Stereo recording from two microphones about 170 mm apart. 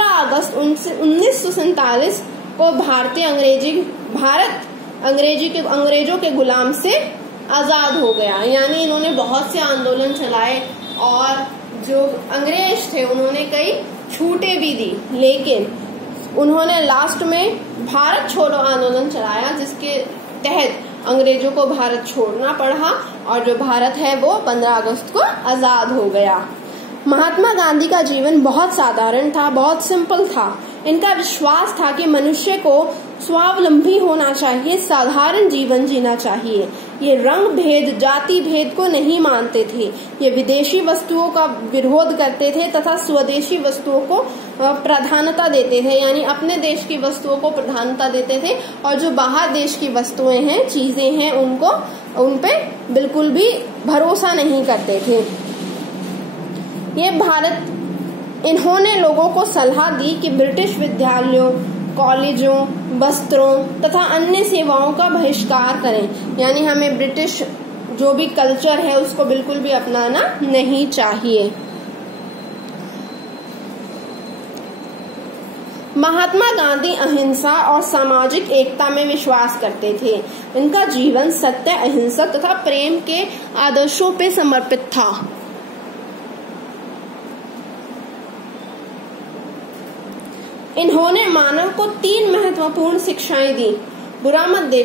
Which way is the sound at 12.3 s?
35° right (ahead or behind).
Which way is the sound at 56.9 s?
30° right (ahead or behind).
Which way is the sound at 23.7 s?
30° right (ahead or behind).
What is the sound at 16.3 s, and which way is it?
A woman's voice, 25° right (ahead or behind).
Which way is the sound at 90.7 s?
30° right (ahead or behind).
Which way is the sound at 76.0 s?
30° right (ahead or behind).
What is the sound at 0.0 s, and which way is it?
A woman's voice, 35° right (ahead or behind).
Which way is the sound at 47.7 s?
30° right (ahead or behind).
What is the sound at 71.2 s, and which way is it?
A woman's voice, 30° right (ahead or behind).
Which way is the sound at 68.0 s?
35° right (ahead or behind).